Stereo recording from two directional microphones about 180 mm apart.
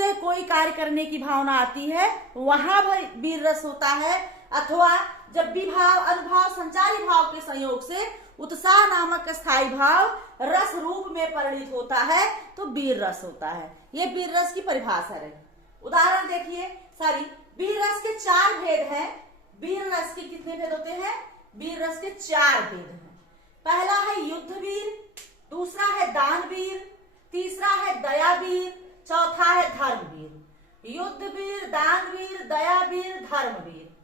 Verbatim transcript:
से कोई कार्य करने की भावना आती है वहां वीर रस होता है, अथवा जब विभाव अनुभाव संचारी भाव के संयोग से उत्साह नामक स्थायी भाव रस रूप में परिणित होता है तो वीर रस होता है। ये वीर रस की परिभाषा है। उदाहरण देखिए, सॉरी वीर रस के चार भेद हैं। वीर रस के कितने भेद होते हैं? वीर रस के चार भेद हैं। पहला है युद्ध वीर, दूसरा है दान वीर, तीसरा है दया वीर, चौथा है धर्म वीर। युद्ध वीर, दान वीर, दया वीर, धर्म वीर।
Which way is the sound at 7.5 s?
25° right (ahead or behind).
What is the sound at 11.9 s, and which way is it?
A woman's voice, 20° right (ahead or behind).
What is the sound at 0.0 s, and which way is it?
A woman's voice, 15° right (ahead or behind).